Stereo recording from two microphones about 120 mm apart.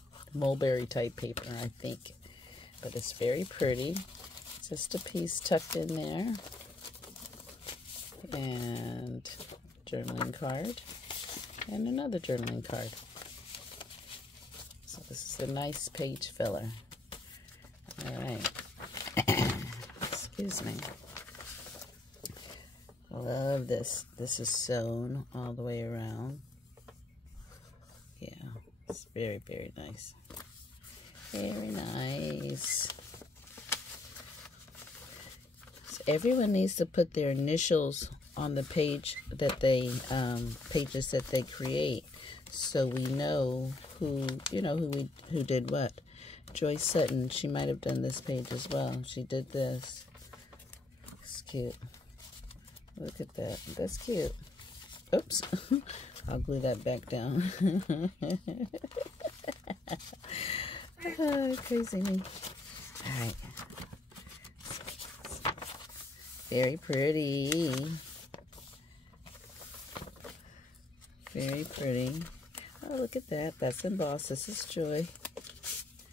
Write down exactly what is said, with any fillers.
mulberry type paper, I think. But it's very pretty. Just a piece tucked in there. And journaling card. And another journaling card. So this is a nice page filler. Alright. Excuse me. Love this. This is sewn all the way around. Yeah, it's very, very nice. Very nice. So everyone needs to put their initials on the page that they, um, pages that they create, so we know who, you know, who we, who did what. Joyce Sutton, she might have done this page as well. She did this. It's cute. Look at that. That's cute. Oops. I'll glue that back down. Oh, crazy me. Alright. Very pretty. Very pretty. Oh, look at that. That's embossed. This is Joy.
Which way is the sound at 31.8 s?
45° left (ahead or behind).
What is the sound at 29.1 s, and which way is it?
Speech, 60° left (ahead or behind).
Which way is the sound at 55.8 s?
65° left (ahead or behind).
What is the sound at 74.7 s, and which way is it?
Speech, 60° left (ahead or behind).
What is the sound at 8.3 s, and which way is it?
Speech, 45° left (ahead or behind).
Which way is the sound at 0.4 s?
35° left (ahead or behind).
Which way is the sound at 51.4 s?
40° left (ahead or behind).